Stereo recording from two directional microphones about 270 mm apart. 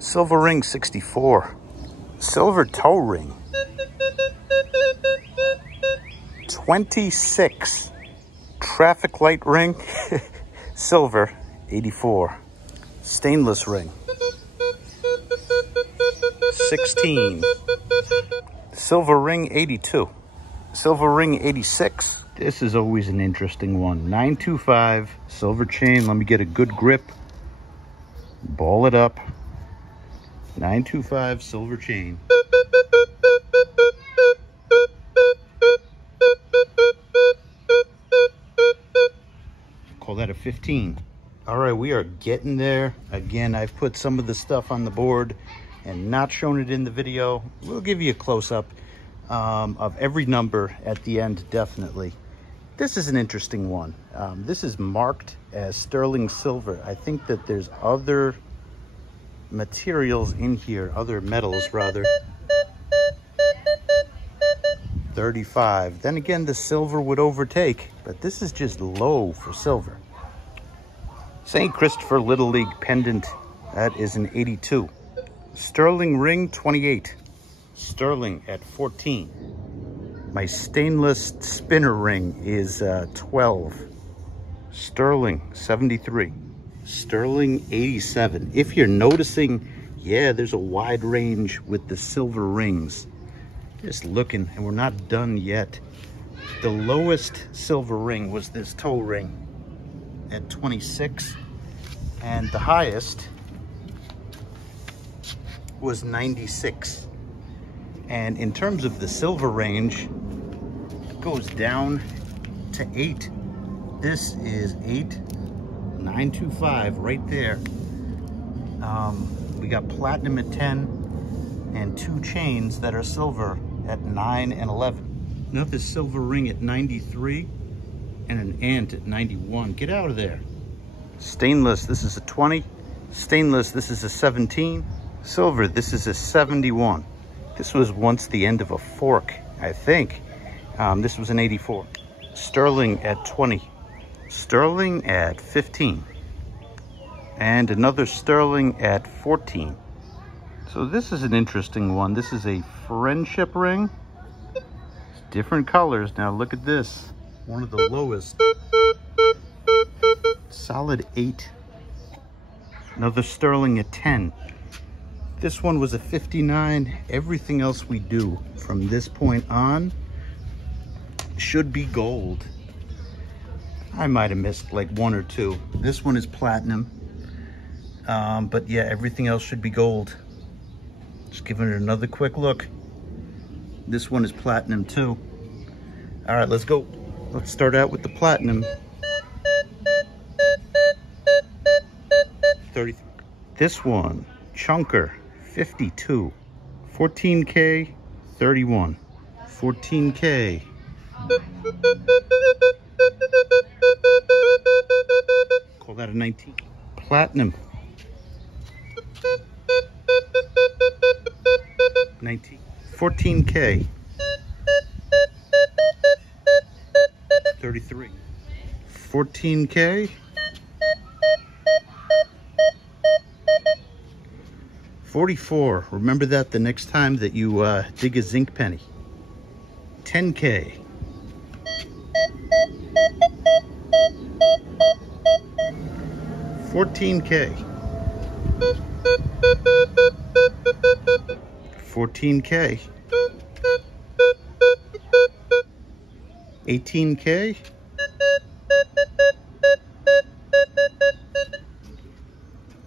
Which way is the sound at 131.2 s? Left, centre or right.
Centre.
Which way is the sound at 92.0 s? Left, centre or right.
Centre.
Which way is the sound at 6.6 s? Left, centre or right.
Centre.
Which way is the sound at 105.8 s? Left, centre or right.
Centre.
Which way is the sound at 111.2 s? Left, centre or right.
Centre.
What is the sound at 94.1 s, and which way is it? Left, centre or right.
Speech, centre.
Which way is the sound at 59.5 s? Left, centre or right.
Centre.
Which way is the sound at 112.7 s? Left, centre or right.
Left.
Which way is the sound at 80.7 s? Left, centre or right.
Centre.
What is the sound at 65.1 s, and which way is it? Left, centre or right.
Speech, centre.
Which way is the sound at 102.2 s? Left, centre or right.
Centre.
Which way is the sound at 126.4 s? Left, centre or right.
Left.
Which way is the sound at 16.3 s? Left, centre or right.
Centre.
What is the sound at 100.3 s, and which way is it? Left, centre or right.
Speech, left.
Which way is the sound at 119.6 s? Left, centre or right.
Left.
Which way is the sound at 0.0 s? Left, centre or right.
Centre.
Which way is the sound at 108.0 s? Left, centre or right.
Centre.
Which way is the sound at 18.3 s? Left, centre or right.
Centre.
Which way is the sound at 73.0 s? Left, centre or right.
Centre.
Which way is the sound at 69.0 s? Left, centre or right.
Centre.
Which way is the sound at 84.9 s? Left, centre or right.
Centre.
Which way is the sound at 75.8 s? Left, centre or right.
Centre.